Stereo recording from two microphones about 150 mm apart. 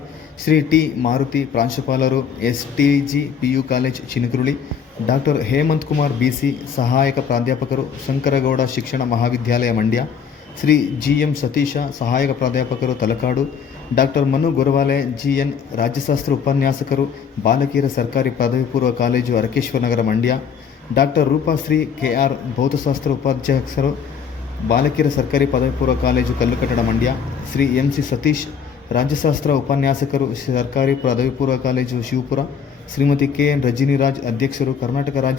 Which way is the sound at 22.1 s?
75° left (ahead or behind).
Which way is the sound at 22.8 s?
85° left.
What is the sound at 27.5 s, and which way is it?
Speech, 80° left.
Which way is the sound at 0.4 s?
75° left (ahead or behind).